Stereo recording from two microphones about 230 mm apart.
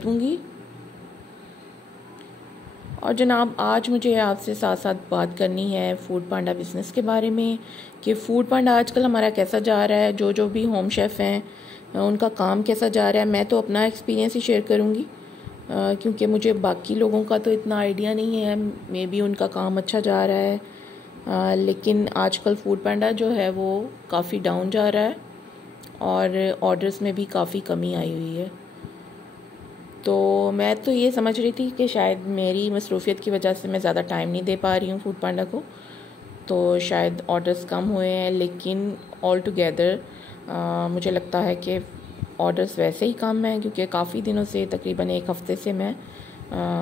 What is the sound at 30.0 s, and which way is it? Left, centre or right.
Speech, centre.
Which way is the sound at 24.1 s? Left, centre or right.
Centre.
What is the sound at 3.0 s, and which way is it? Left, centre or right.
Speech, centre.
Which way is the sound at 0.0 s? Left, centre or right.
Centre.